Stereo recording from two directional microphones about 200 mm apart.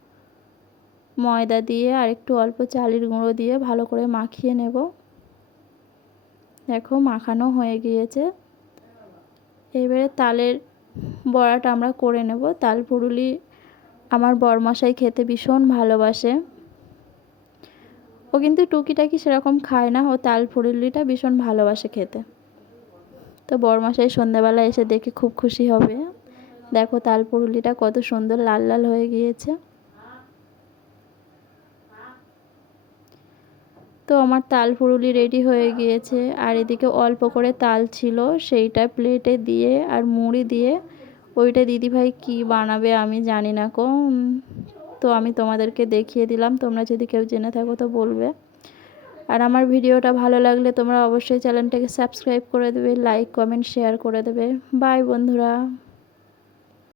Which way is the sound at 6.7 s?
45° left (ahead or behind).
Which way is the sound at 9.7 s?
45° left (ahead or behind).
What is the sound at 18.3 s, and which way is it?
A woman's voice, 45° left (ahead or behind).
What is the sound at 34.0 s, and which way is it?
A woman's voice, 45° left (ahead or behind).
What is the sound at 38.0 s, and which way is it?
A woman's voice, 45° left (ahead or behind).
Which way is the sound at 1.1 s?
35° left (ahead or behind).